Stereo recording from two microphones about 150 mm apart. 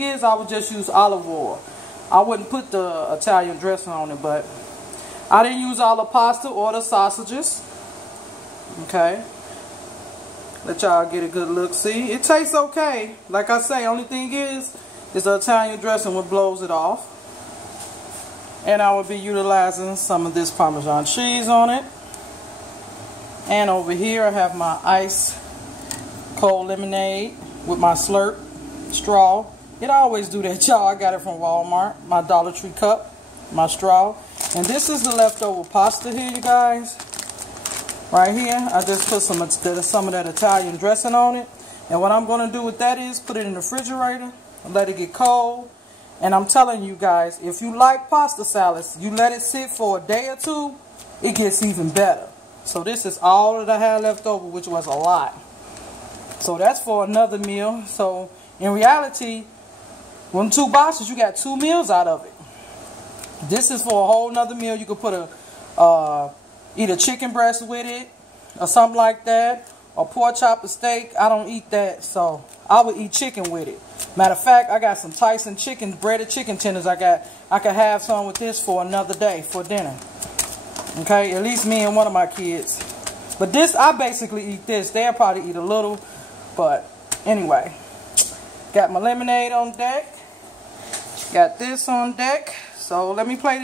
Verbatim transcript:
is I would just use olive oil. I wouldn't put the Italian dressing on it, but I didn't use all the pasta or the sausages. Okay. Let y'all get a good look. See, it tastes okay. Like I say, only thing is, is the Italian dressing what blows it off. And I will be utilizing some of this Parmesan cheese on it. And over here I have my ice cold lemonade with my Slurp straw. It always do that, y'all. I got it from Walmart. My Dollar Tree cup, my straw. And this is the leftover pasta here, you guys. Right here, I just put some, some of that Italian dressing on it. And what I'm going to do with that is put it in the refrigerator and let it get cold. And I'm telling you guys, if you like pasta salads, you let it sit for a day or two, it gets even better. So this is all that I had left over, which was a lot. So that's for another meal. So in reality, when two boxes, you got two meals out of it. This is for a whole nother meal. You could put a uh, either chicken breast with it or something like that, or pork chop or steak. I don't eat that, so I would eat chicken with it. Matter of fact, I got some Tyson chicken, breaded chicken tenders. I got, I could have some with this for another day for dinner. Okay, at least me and one of my kids. But this, I basically eat this. They'll probably eat a little, but anyway. Got my lemonade on deck. Got this on deck. So let me play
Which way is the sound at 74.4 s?
10° left (ahead or behind).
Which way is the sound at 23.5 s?
5° left (ahead or behind).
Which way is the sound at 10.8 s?
10° left (ahead or behind).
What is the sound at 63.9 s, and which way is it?
Speech, 10° left (ahead or behind).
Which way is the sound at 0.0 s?
10° left (ahead or behind).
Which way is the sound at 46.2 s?
10° left (ahead or behind).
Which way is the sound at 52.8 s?
10° left (ahead or behind).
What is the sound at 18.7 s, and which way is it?
Speech, 5° left (ahead or behind).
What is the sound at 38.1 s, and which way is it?
Speech, 20° left (ahead or behind).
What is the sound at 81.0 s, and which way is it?
A woman's voice, 10° left (ahead or behind).